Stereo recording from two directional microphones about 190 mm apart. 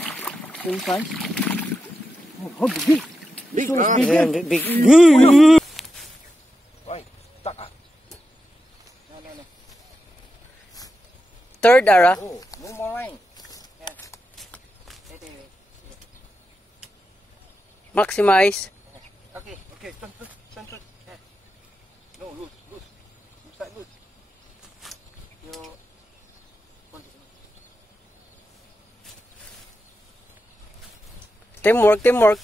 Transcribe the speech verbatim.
Same size? Oh, big. Big, so ah, big. Yeah, big. big. Why? Stuck ah. No, no, no. Third, Ara. Oh, no more line. Yeah. Wait, wait, wait. Maximize. Okay, okay, turn, turn, turn, turn. Yeah. No, loose, loose. Loose side, loose. You teamwork, teamwork.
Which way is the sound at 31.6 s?
10° left (ahead or behind).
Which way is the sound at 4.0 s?
5° left (ahead or behind).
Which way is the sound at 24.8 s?
Centre (ahead or behind).